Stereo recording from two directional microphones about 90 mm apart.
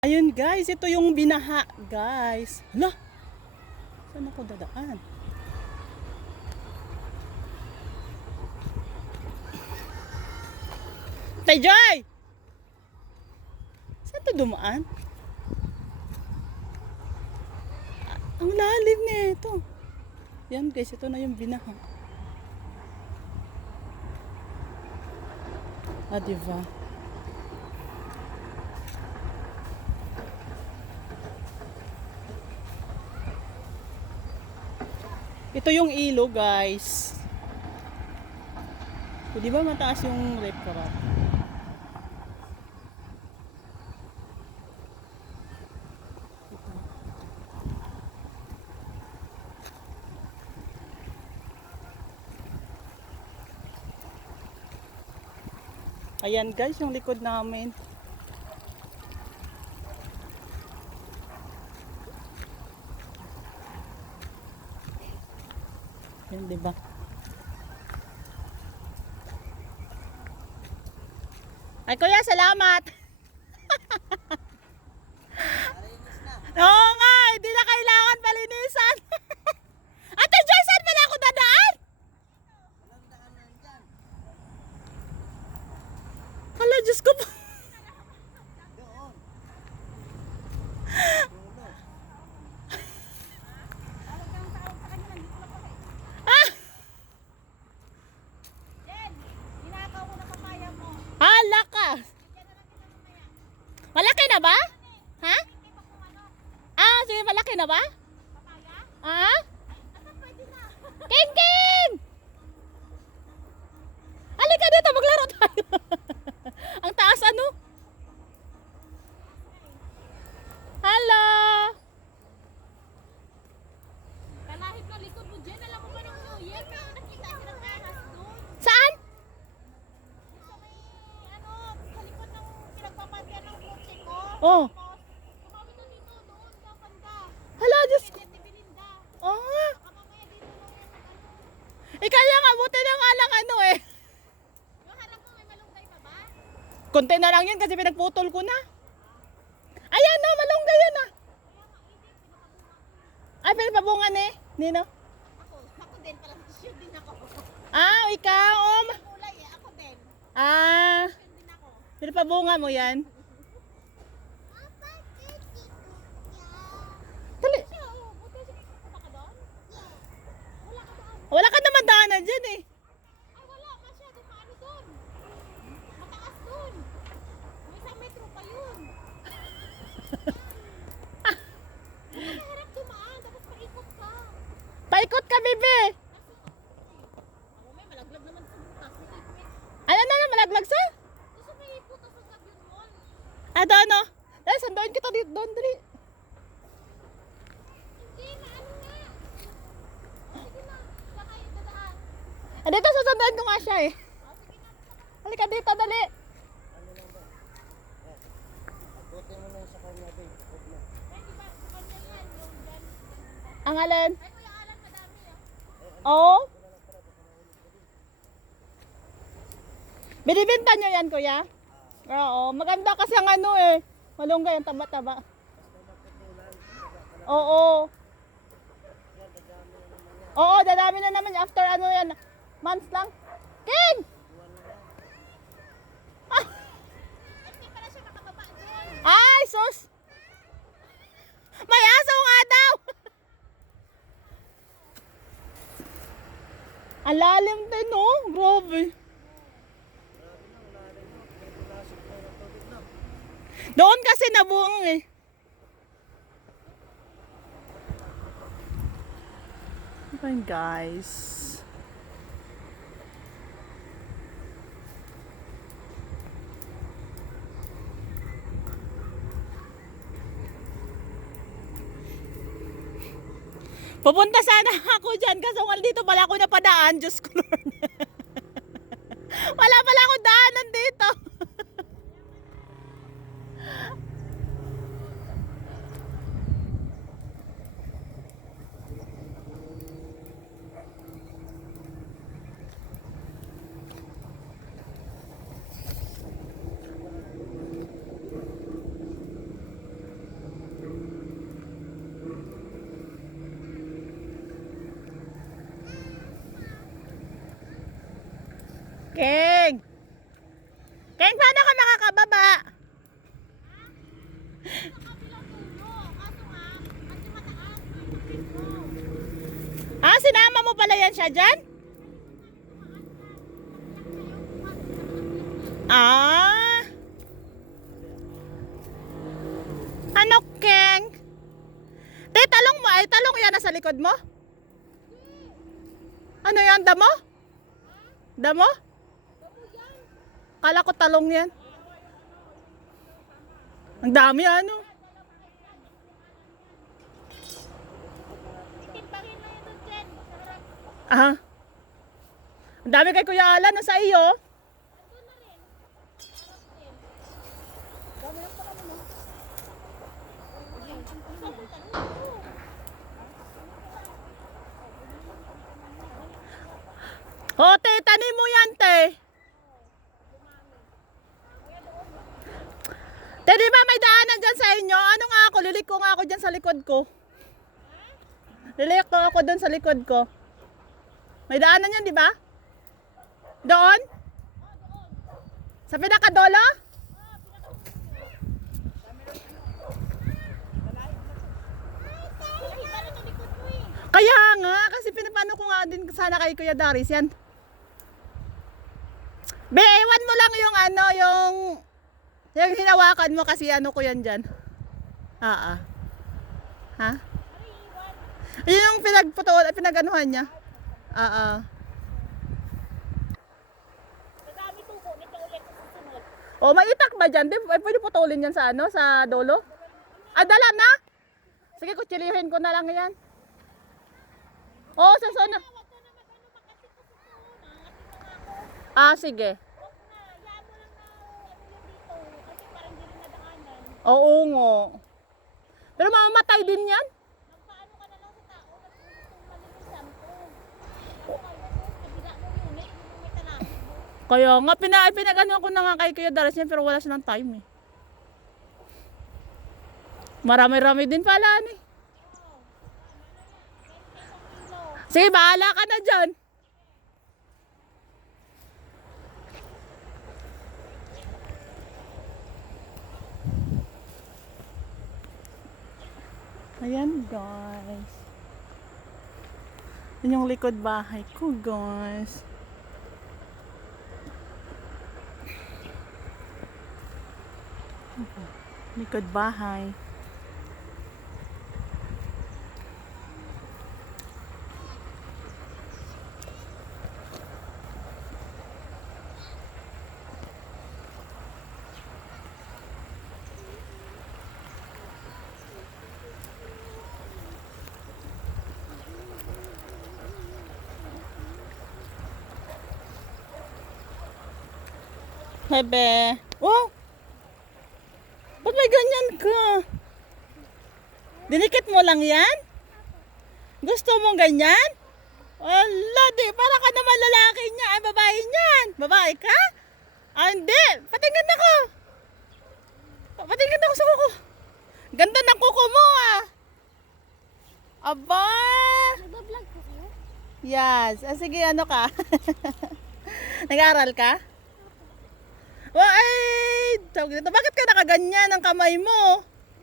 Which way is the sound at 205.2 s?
45° right (ahead or behind).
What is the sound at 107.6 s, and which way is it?
Speech, 65° right (ahead or behind).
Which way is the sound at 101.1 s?
90° right.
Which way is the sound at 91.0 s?
90° right.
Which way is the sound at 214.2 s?
30° right (ahead or behind).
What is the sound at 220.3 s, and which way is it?
A woman's voice, 75° right (ahead or behind).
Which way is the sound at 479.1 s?
10° right (ahead or behind).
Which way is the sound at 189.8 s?
90° right.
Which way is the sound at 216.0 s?
90° right.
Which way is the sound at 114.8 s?
65° right (ahead or behind).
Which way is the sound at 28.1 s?
30° right (ahead or behind).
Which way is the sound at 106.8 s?
45° right (ahead or behind).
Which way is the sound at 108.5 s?
35° right (ahead or behind).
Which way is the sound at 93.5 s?
30° right (ahead or behind).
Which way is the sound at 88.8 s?
40° right (ahead or behind).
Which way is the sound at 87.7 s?
25° right (ahead or behind).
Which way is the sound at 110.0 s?
35° right (ahead or behind).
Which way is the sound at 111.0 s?
45° right (ahead or behind).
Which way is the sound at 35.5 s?
90° right.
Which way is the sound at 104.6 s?
40° right (ahead or behind).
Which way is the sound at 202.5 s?
45° right (ahead or behind).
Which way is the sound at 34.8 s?
40° right (ahead or behind).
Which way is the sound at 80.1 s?
90° right.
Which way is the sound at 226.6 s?
25° right (ahead or behind).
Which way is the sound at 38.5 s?
40° right (ahead or behind).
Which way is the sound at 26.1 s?
65° right (ahead or behind).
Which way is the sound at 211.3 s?
35° right (ahead or behind).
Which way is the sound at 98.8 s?
30° right (ahead or behind).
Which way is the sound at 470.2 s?
5° right (ahead or behind).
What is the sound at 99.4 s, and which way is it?
Vehicle, 30° right (ahead or behind).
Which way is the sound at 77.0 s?
90° right.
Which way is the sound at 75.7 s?
40° right (ahead or behind).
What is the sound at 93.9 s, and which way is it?
Vehicle, 35° right (ahead or behind).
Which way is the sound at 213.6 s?
60° right (ahead or behind).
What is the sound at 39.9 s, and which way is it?
Speech, 30° right (ahead or behind).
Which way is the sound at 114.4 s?
40° right (ahead or behind).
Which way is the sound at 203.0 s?
25° right (ahead or behind).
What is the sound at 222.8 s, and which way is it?
Speech, 55° right (ahead or behind).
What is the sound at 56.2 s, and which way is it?
Speech, 65° right (ahead or behind).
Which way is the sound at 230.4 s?
85° right.